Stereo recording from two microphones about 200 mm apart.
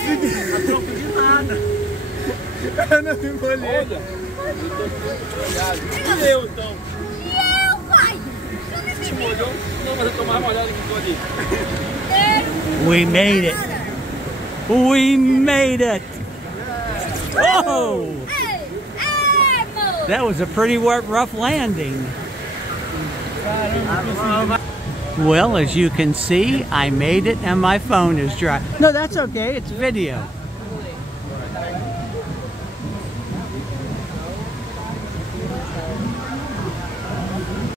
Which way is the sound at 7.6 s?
50° left (ahead or behind).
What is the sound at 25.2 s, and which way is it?
Speech, 5° right (ahead or behind).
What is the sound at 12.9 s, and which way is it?
Speech, centre (ahead or behind).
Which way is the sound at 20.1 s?
Centre (ahead or behind).